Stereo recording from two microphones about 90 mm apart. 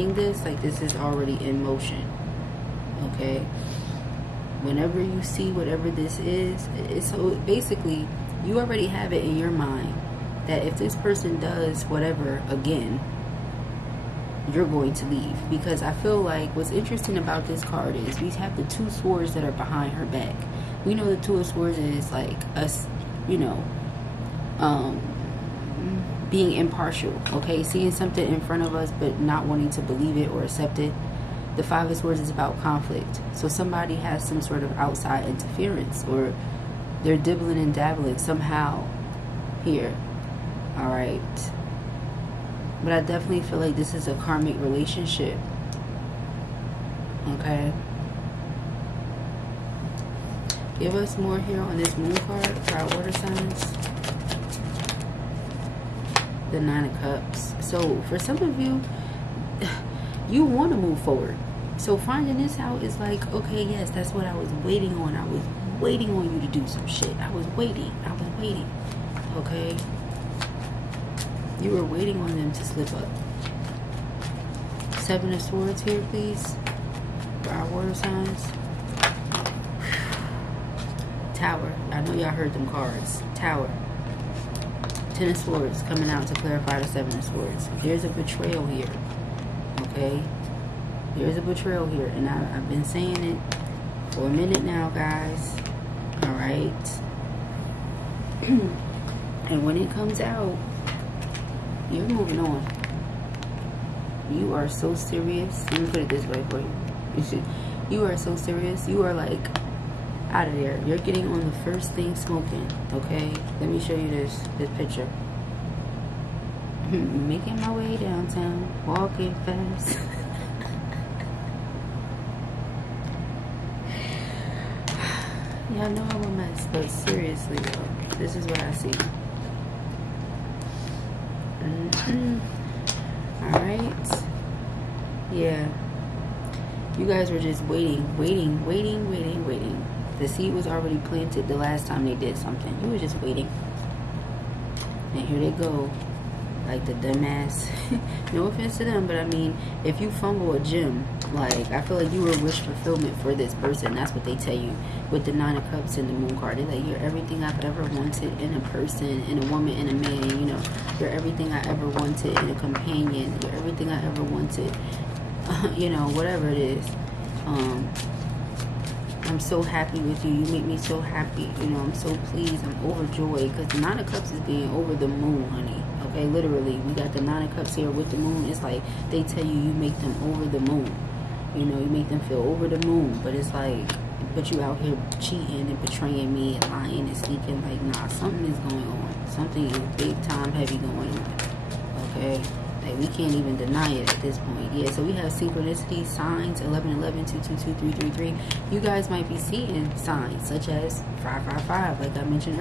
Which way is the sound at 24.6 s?
5° right (ahead or behind).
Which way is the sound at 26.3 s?
5° right (ahead or behind).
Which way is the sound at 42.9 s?
5° right (ahead or behind).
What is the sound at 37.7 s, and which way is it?
Speech, 5° right (ahead or behind).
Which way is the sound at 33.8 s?
5° right (ahead or behind).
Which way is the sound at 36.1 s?
15° right (ahead or behind).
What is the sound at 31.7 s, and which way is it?
Speech, 5° right (ahead or behind).